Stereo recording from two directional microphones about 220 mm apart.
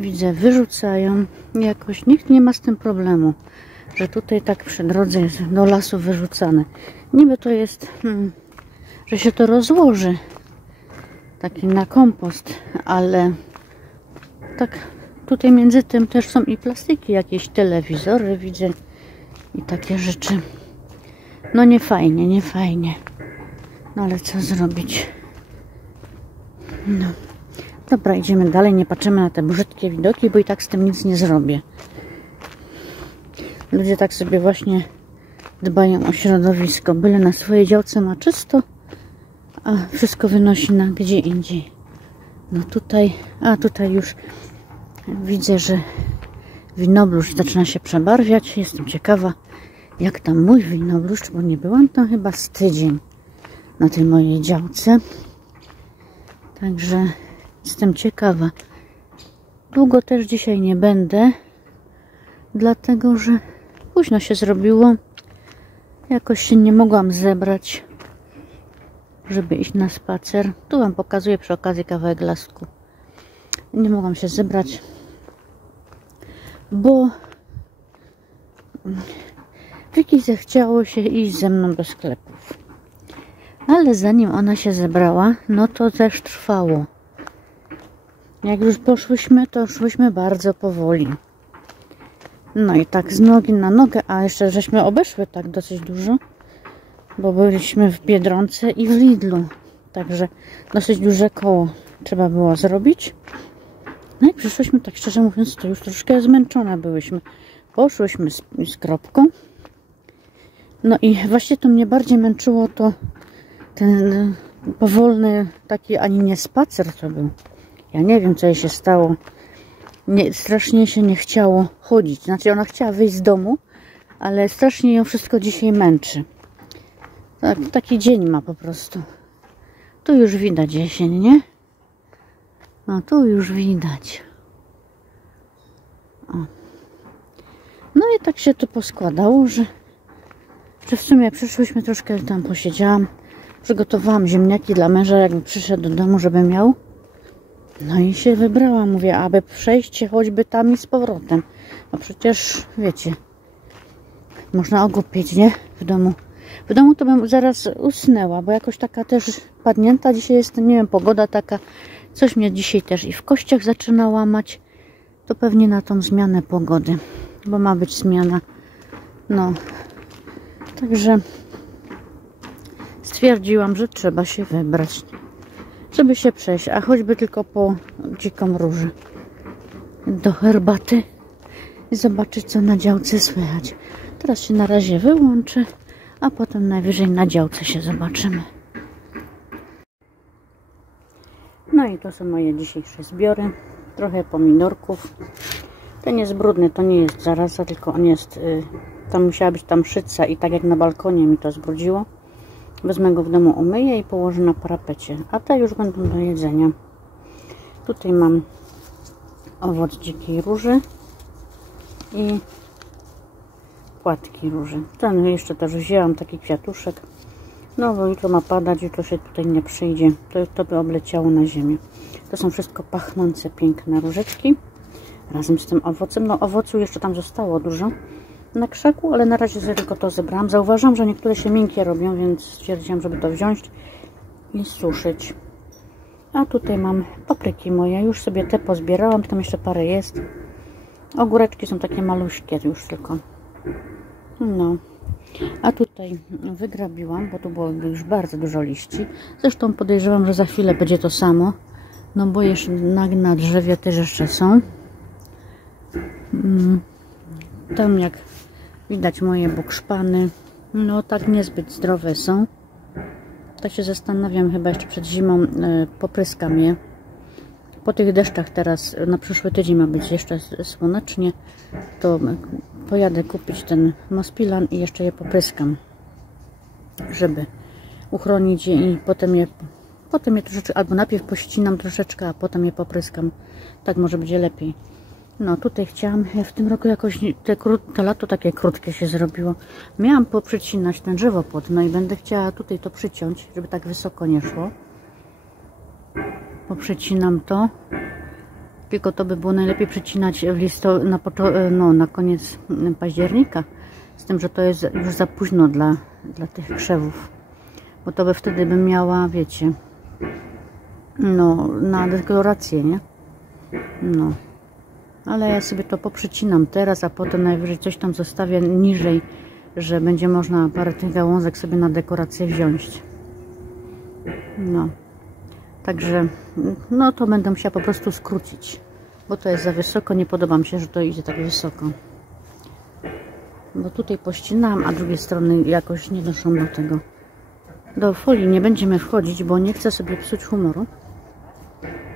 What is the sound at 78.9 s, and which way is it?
Speech, 15° right (ahead or behind).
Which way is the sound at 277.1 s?
15° left (ahead or behind).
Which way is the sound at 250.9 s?
20° left (ahead or behind).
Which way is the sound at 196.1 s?
10° left (ahead or behind).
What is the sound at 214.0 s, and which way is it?
Speech, 10° left (ahead or behind).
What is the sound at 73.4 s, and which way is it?
Speech, 10° right (ahead or behind).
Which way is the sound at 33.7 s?
15° right (ahead or behind).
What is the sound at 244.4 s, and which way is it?
Speech, 15° left (ahead or behind).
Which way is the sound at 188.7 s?
45° right (ahead or behind).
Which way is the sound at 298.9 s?
5° right (ahead or behind).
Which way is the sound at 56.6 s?
20° right (ahead or behind).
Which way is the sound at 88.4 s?
20° right (ahead or behind).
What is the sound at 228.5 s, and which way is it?
Speech, 10° left (ahead or behind).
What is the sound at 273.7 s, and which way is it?
Speech, 20° left (ahead or behind).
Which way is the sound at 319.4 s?
10° right (ahead or behind).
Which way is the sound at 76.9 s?
20° right (ahead or behind).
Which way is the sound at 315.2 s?
15° right (ahead or behind).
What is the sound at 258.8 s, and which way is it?
Speech, 15° left (ahead or behind).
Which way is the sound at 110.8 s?
20° right (ahead or behind).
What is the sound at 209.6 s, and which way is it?
Speech, 10° left (ahead or behind).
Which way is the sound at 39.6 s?
15° right (ahead or behind).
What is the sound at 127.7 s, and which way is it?
Speech, 25° right (ahead or behind).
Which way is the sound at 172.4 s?
10° right (ahead or behind).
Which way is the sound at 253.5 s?
15° left (ahead or behind).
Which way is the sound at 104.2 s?
20° right (ahead or behind).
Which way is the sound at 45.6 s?
10° right (ahead or behind).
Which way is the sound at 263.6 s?
20° left (ahead or behind).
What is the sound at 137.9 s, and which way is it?
Speech, 20° right (ahead or behind).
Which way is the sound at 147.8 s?
15° right (ahead or behind).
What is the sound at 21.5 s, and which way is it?
Speech, centre (ahead or behind).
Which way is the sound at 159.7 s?
15° right (ahead or behind).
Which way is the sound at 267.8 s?
20° left (ahead or behind).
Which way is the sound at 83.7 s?
Centre (ahead or behind).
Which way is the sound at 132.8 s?
10° right (ahead or behind).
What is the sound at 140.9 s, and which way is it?
Speech, 10° right (ahead or behind).